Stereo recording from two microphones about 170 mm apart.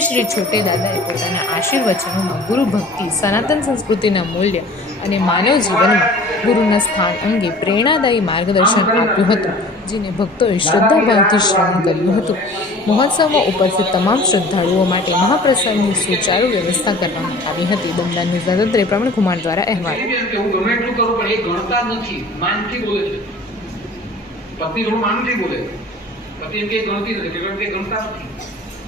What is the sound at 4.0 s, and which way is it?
A woman's voice, 35° left (ahead or behind).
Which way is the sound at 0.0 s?
10° left (ahead or behind).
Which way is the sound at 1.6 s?
15° left (ahead or behind).